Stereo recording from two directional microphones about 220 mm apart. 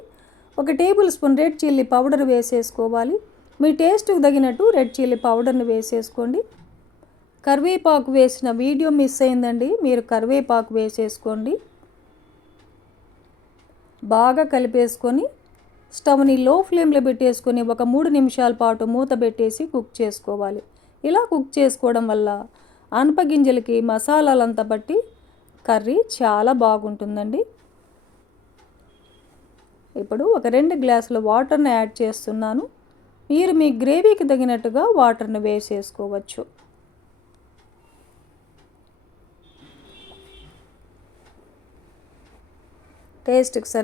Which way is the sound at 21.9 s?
20° left (ahead or behind).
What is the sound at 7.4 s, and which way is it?
A woman's voice, 20° left (ahead or behind).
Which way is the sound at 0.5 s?
15° left (ahead or behind).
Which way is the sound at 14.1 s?
15° left (ahead or behind).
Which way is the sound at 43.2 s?
15° left (ahead or behind).